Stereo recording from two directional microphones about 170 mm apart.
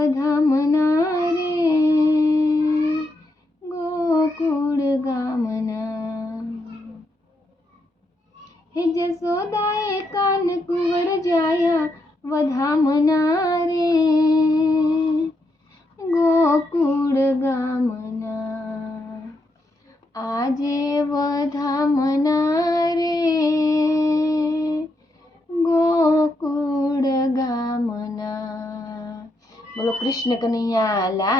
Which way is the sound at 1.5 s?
20° left (ahead or behind).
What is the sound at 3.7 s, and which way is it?
Child singing, 20° left (ahead or behind).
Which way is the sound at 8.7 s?
20° left (ahead or behind).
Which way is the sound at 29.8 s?
20° left (ahead or behind).